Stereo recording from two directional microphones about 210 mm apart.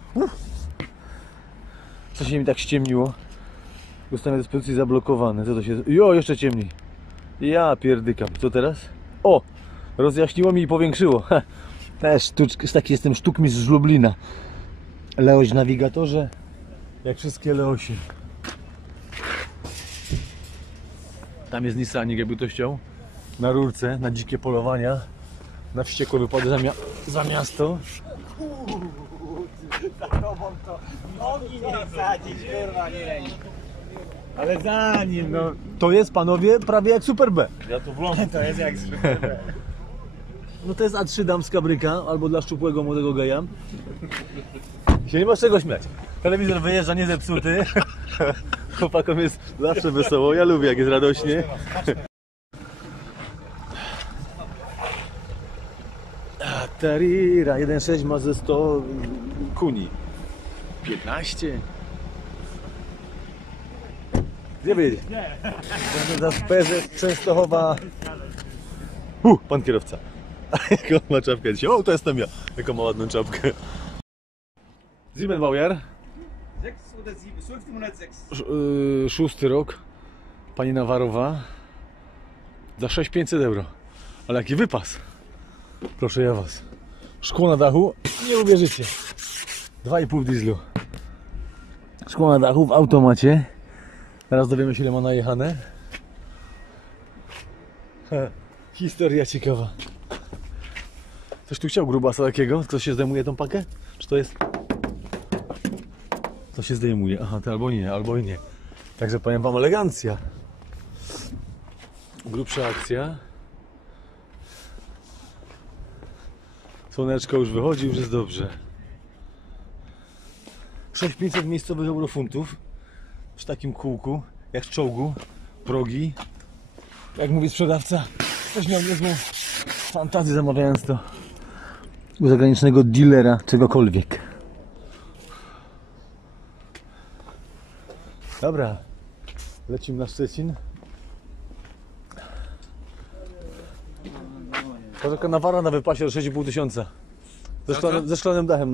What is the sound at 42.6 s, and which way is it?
Speech, 20° right (ahead or behind).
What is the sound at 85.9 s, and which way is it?
Speech, 10° right (ahead or behind).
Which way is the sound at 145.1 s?
15° right (ahead or behind).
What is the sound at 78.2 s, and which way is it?
Speech, 10° right (ahead or behind).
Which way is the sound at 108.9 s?
15° right (ahead or behind).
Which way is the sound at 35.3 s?
10° right (ahead or behind).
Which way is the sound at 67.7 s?
40° left (ahead or behind).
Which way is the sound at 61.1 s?
Centre (ahead or behind).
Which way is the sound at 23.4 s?
20° right (ahead or behind).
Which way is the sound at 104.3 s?
40° right (ahead or behind).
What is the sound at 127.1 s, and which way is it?
Speech, 30° right (ahead or behind).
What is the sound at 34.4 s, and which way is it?
Speech, 35° right (ahead or behind).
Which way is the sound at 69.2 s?
Centre (ahead or behind).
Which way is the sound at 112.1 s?
Centre (ahead or behind).